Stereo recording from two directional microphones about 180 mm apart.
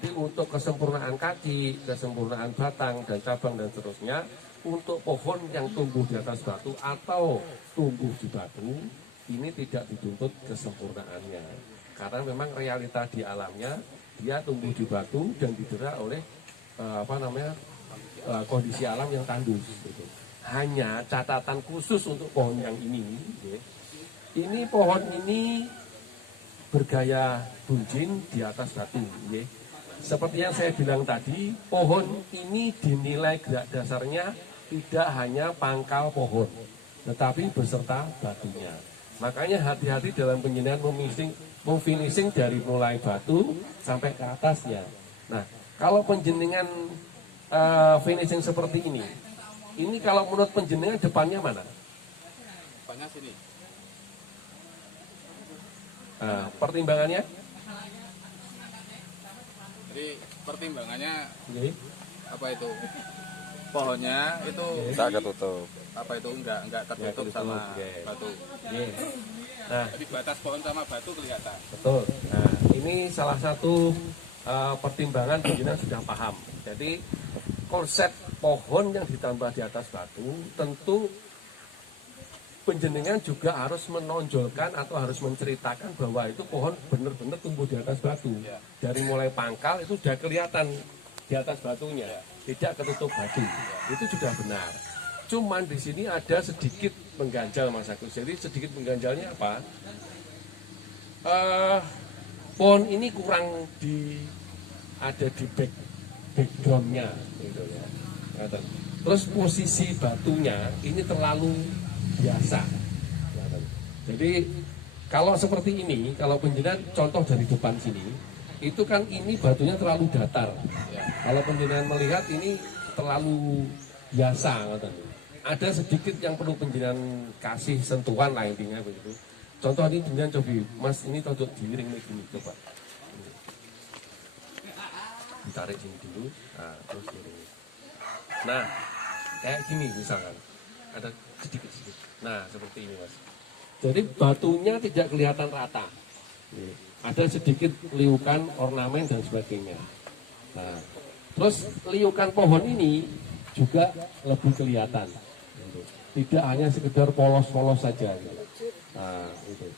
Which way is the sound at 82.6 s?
20° left (ahead or behind).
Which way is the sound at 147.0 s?
35° left (ahead or behind).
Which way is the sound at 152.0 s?
35° left (ahead or behind).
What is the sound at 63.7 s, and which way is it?
Speech, 20° left (ahead or behind).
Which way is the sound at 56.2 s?
25° left (ahead or behind).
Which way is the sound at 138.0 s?
65° right (ahead or behind).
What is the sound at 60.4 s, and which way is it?
Speech, 30° left (ahead or behind).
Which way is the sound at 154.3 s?
45° left (ahead or behind).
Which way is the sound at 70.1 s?
35° left (ahead or behind).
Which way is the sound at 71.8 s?
20° left (ahead or behind).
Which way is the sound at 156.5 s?
40° left (ahead or behind).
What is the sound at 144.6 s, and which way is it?
Speech, 35° left (ahead or behind).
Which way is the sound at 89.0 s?
25° left (ahead or behind).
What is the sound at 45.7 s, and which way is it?
Speech, 20° left (ahead or behind).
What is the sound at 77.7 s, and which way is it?
Speech, 20° left (ahead or behind).